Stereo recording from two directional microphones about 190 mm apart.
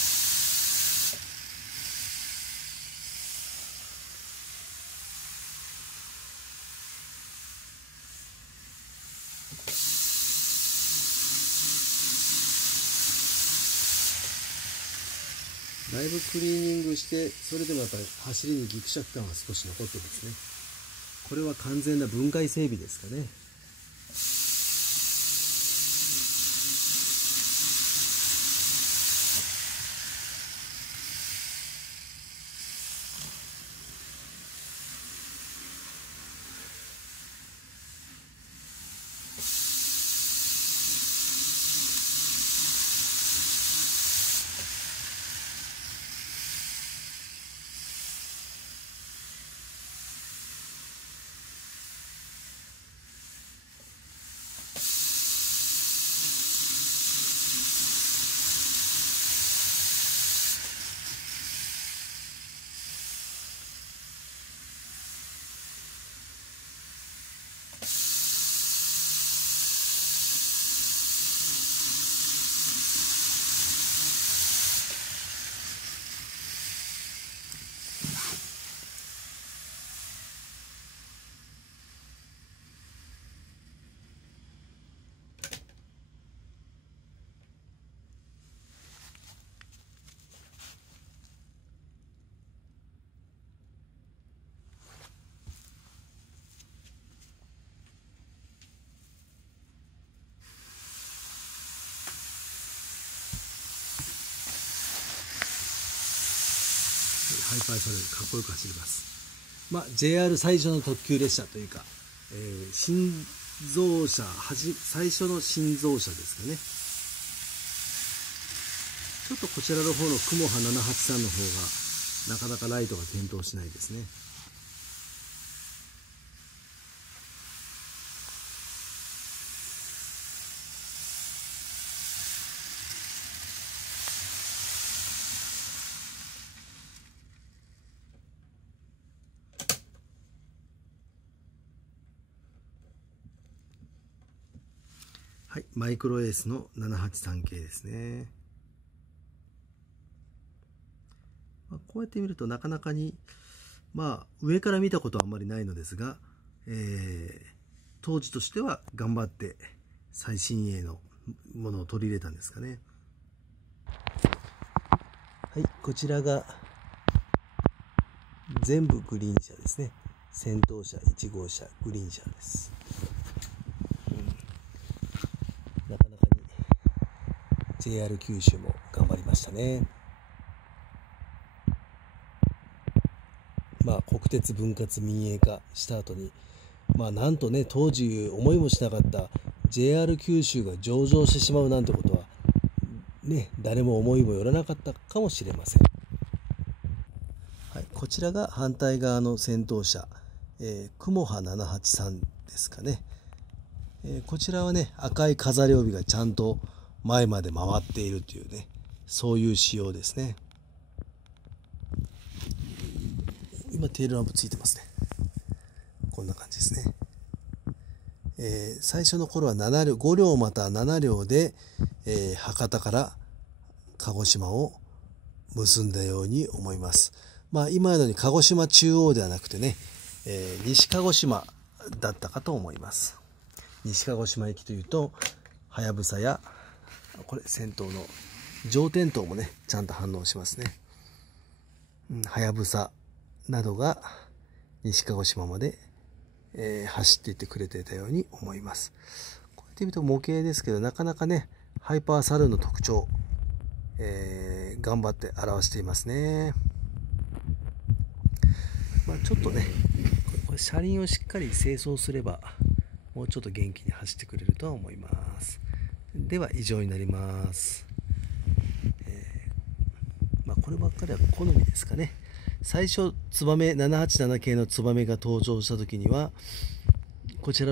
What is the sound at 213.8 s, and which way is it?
Speech, 25° right (ahead or behind).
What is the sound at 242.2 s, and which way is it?
Speech, 20° right (ahead or behind).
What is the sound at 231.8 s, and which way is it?
Speech, 15° left (ahead or behind).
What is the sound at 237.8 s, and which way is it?
Speech, centre (ahead or behind).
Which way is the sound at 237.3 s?
15° right (ahead or behind).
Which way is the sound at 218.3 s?
30° right (ahead or behind).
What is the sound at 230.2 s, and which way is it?
Speech, 5° right (ahead or behind).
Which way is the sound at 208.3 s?
5° right (ahead or behind).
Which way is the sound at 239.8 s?
20° right (ahead or behind).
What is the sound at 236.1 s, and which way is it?
Speech, 10° left (ahead or behind).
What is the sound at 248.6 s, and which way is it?
Speech, 20° right (ahead or behind).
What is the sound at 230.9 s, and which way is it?
Speech, 5° left (ahead or behind).